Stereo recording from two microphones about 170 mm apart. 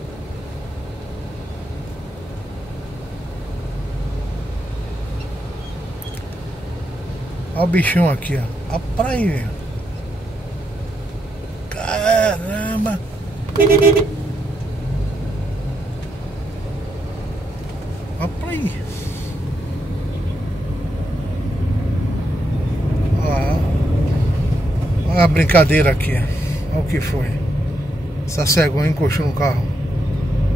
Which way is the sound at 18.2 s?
10° left (ahead or behind).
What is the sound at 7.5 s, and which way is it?
Speech, 10° left (ahead or behind).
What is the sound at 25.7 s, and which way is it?
Speech, 10° left (ahead or behind).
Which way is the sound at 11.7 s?
5° left (ahead or behind).